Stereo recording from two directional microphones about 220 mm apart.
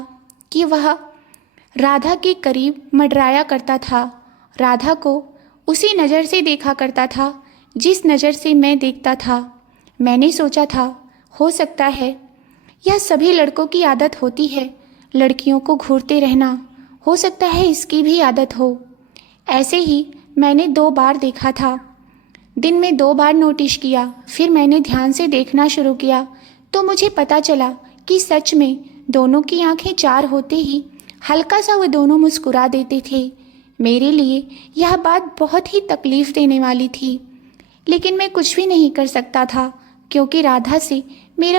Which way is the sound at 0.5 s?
40° right (ahead or behind).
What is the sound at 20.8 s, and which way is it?
A woman's voice, 40° right (ahead or behind).